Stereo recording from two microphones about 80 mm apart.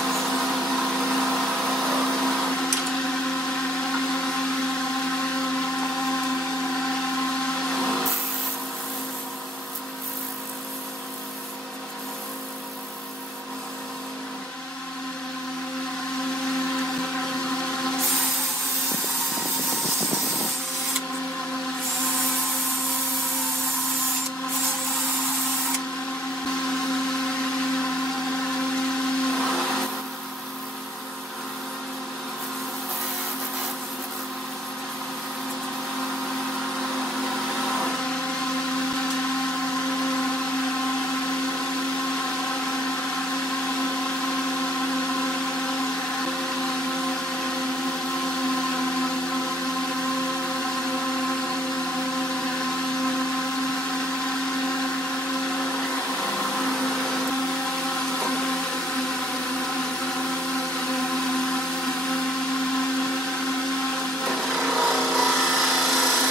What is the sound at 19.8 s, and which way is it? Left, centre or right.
Vehicle, right.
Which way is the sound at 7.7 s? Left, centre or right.
Centre.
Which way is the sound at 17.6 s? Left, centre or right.
Centre.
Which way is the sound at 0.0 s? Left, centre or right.
Centre.